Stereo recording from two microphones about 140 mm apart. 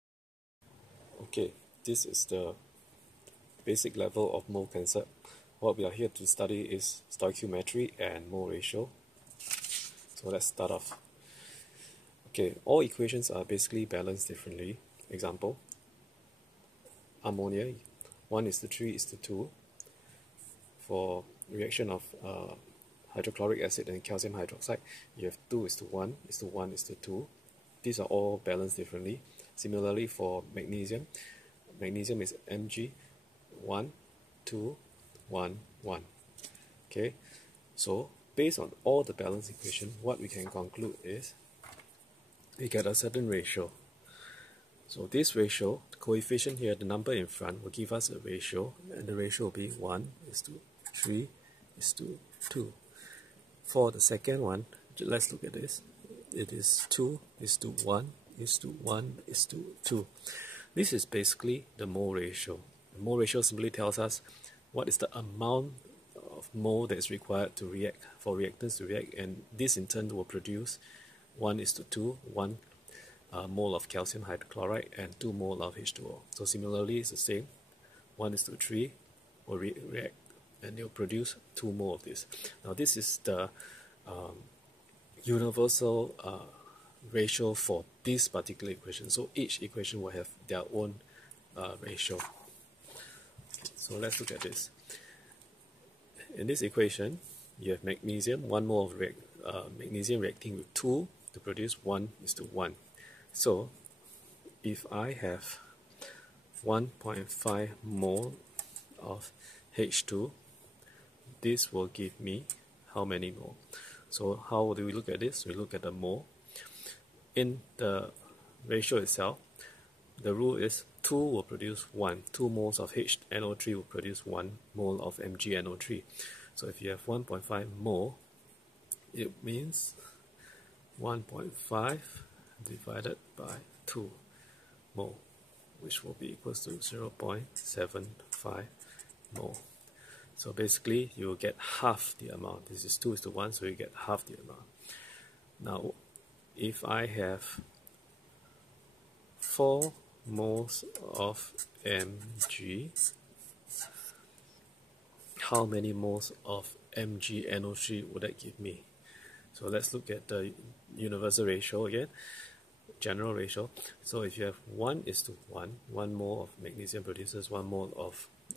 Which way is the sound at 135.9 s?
5° left (ahead or behind).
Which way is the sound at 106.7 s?
5° left (ahead or behind).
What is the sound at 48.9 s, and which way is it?
Speech, 20° right (ahead or behind).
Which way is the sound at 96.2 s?
Centre (ahead or behind).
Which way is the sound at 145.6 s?
15° left (ahead or behind).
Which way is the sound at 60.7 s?
5° right (ahead or behind).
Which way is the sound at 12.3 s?
Centre (ahead or behind).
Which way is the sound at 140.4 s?
10° left (ahead or behind).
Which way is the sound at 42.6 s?
10° left (ahead or behind).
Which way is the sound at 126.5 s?
10° left (ahead or behind).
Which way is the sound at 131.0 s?
10° left (ahead or behind).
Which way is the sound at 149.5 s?
10° left (ahead or behind).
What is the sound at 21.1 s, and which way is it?
Speech, 10° left (ahead or behind).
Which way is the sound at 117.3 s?
10° left (ahead or behind).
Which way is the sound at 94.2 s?
5° left (ahead or behind).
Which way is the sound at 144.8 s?
15° left (ahead or behind).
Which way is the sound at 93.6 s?
15° left (ahead or behind).